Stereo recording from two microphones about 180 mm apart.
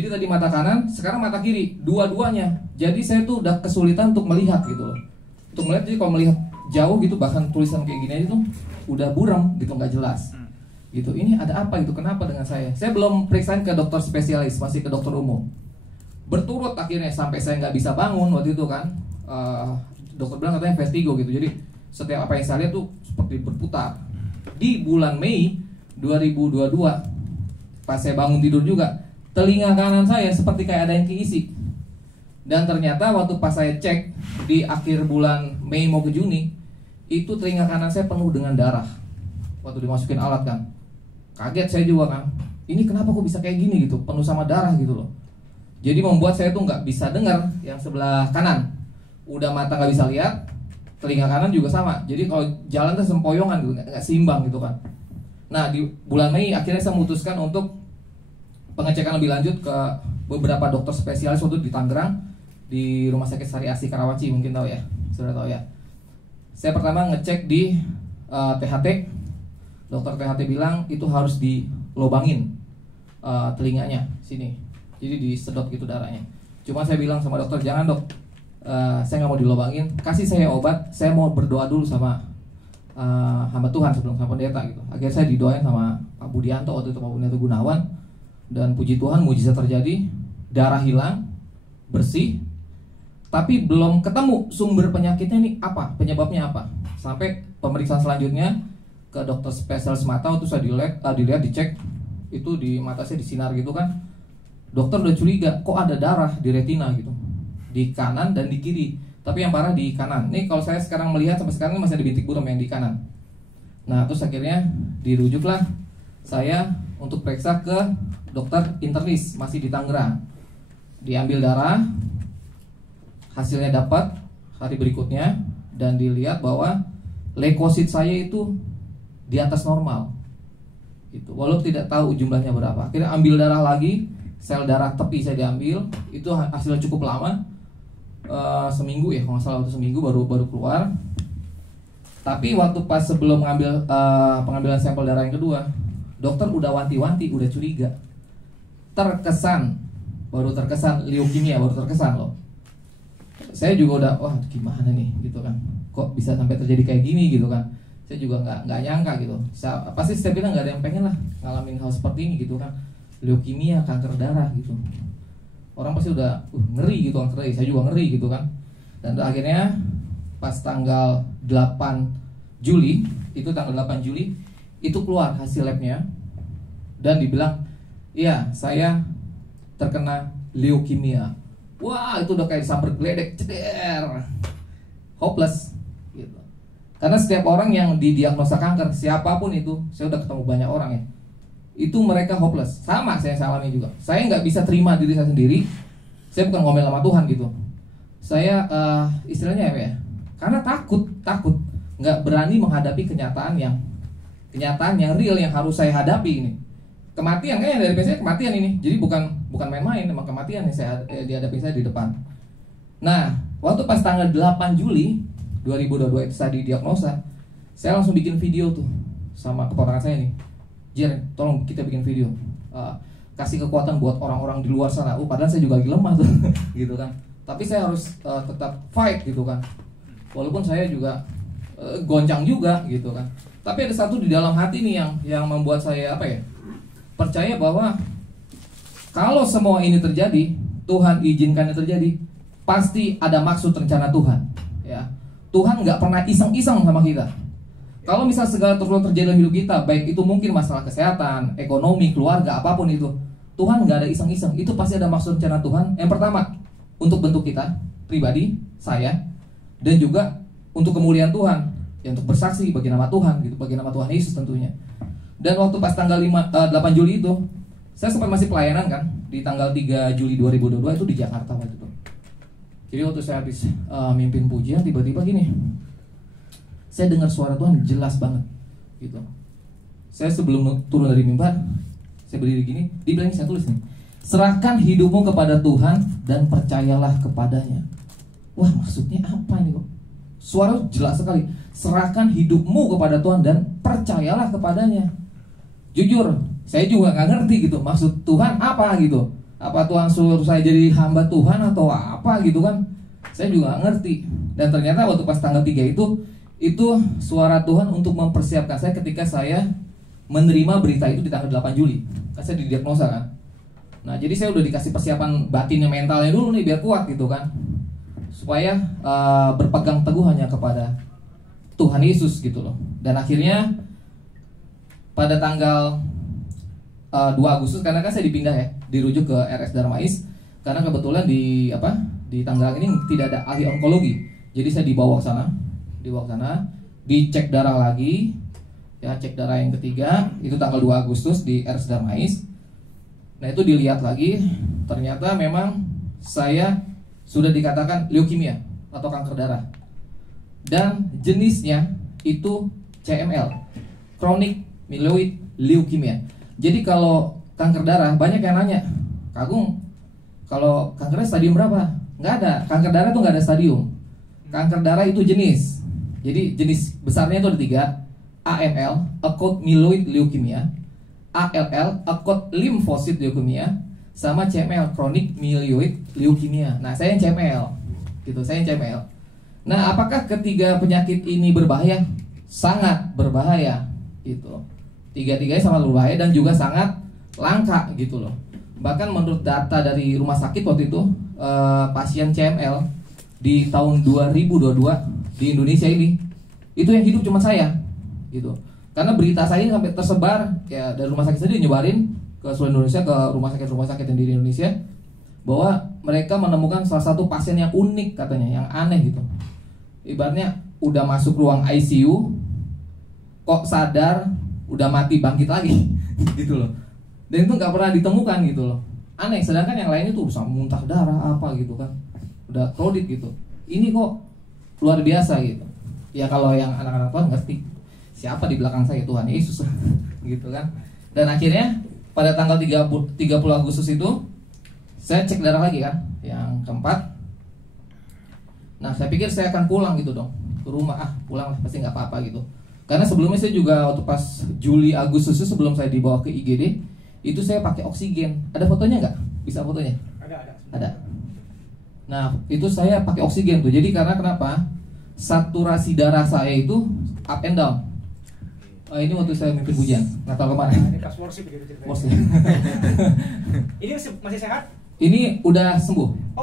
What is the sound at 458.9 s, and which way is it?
A man's voice, 30° left (ahead or behind).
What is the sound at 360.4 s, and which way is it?
A man's voice, 30° left (ahead or behind).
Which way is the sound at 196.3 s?
30° left (ahead or behind).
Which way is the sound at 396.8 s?
30° left (ahead or behind).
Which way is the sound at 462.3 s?
Centre (ahead or behind).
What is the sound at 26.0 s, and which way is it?
Speech, 30° left (ahead or behind).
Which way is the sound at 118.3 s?
30° left (ahead or behind).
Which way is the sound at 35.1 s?
30° left (ahead or behind).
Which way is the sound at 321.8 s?
30° left (ahead or behind).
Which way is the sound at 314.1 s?
30° left (ahead or behind).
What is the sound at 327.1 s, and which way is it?
Speech, 30° left (ahead or behind).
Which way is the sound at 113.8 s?
30° left (ahead or behind).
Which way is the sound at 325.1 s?
30° left (ahead or behind).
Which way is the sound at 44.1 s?
30° left (ahead or behind).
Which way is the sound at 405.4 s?
30° left (ahead or behind).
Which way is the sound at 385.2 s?
30° left (ahead or behind).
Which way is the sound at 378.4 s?
30° left (ahead or behind).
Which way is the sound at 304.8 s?
30° left (ahead or behind).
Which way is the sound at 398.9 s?
30° left (ahead or behind).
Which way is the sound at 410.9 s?
30° left (ahead or behind).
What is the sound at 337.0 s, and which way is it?
Speech, 30° left (ahead or behind).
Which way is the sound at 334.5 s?
30° left (ahead or behind).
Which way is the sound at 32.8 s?
30° left (ahead or behind).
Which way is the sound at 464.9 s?
30° left (ahead or behind).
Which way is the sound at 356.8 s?
30° left (ahead or behind).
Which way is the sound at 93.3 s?
30° left (ahead or behind).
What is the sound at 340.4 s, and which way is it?
Speech, 30° left (ahead or behind).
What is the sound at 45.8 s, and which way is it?
Speech, 30° left (ahead or behind).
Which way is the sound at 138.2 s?
30° left (ahead or behind).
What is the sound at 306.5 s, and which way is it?
A man's voice, 30° left (ahead or behind).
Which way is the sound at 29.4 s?
30° left (ahead or behind).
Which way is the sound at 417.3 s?
30° left (ahead or behind).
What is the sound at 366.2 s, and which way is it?
A man's voice, 30° left (ahead or behind).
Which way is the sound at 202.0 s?
30° left (ahead or behind).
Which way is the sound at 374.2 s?
30° left (ahead or behind).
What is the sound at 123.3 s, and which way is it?
Speech, 30° left (ahead or behind).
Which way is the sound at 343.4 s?
30° left (ahead or behind).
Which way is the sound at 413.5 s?
30° left (ahead or behind).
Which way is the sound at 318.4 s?
30° left (ahead or behind).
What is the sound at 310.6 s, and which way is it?
A man's voice, 30° left (ahead or behind).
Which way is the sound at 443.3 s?
30° left (ahead or behind).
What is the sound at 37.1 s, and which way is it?
Speech, 30° left (ahead or behind).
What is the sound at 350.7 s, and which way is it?
A man's voice, 30° left (ahead or behind).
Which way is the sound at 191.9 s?
30° left (ahead or behind).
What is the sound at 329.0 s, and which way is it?
Speech, 30° left (ahead or behind).